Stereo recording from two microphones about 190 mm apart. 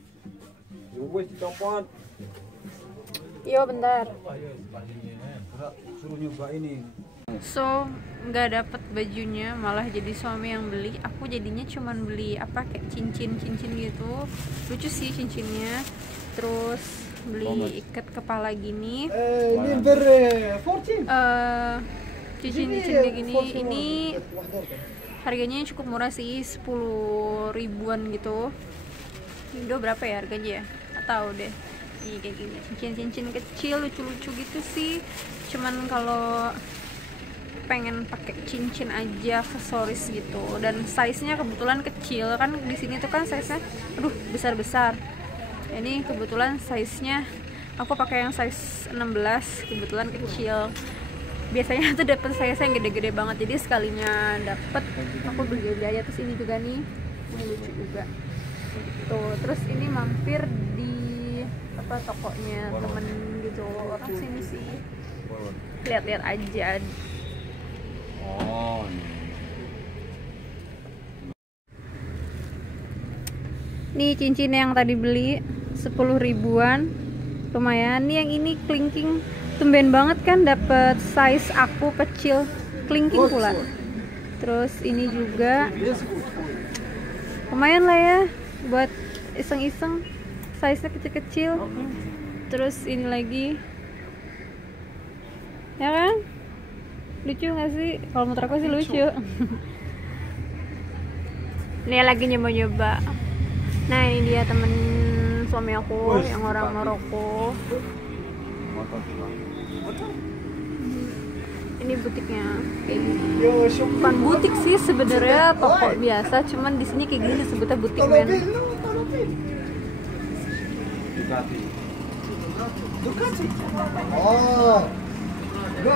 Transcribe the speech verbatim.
Wes dicopot. Iya bentar. Suruh nyoba ini. So nggak dapet bajunya, malah jadi suami yang beli. Aku jadinya cuman beli apa kayak cincin-cincin gitu. Lucu sih cincinnya. Terus beli ikat kepala gini. Eh, ini ber uh, cincin-cincin kayak gini. Ini harganya cukup murah sih, sepuluh ribuan gitu. Indo berapa ya harganya ya? Atau deh. Iya kayak gini, cincin-cincin kecil lucu-lucu gitu sih. Cuman kalau pengen pakai cincin aja, aksesoris gitu, dan size-nya kebetulan kecil kan di sini tuh kan size-nya, aduh besar-besar. Ini kebetulan size-nya aku pakai yang size enam belas, kebetulan kecil. Biasanya tuh dapet size yang gede-gede banget, jadi sekalinya dapet aku beli aja. Terus ini juga nih, ini lucu juga. Tuh, terus ini mampir di apa tokonya temen gitu, orang sini sih, lihat-lihat aja. Oh, ini cincin yang tadi beli sepuluh ribuan, lumayan. Nih yang ini kelingking, tumben banget kan dapet size aku kecil, kelingking pula. Terus ini juga lumayan lah ya buat iseng-iseng, size-nya kecil-kecil. Terus ini lagi, ya kan? Lucu nggak sih? Kalau menurut aku sih lucu. Ini lagi nyoba-nyoba. Nah ini dia temen suami aku yang orang Maroko. Ini butiknya kayak gini. Bukan butik sih sebenarnya, toko biasa, cuman di sini kayak gini disebutnya butik men. Oh.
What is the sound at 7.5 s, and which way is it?
A woman's voice, 5° left (ahead or behind).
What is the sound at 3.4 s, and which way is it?
Speech, 15° left (ahead or behind).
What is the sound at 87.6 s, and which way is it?
Speech, 5° left (ahead or behind).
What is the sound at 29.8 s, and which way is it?
Speech, 5° left (ahead or behind).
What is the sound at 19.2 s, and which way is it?
Speech, 35° right (ahead or behind).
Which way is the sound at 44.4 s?
5° left (ahead or behind).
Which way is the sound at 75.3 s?
5° left (ahead or behind).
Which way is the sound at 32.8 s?
Centre (ahead or behind).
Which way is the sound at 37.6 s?
Centre (ahead or behind).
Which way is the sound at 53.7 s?
15° left (ahead or behind).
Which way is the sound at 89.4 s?
5° left (ahead or behind).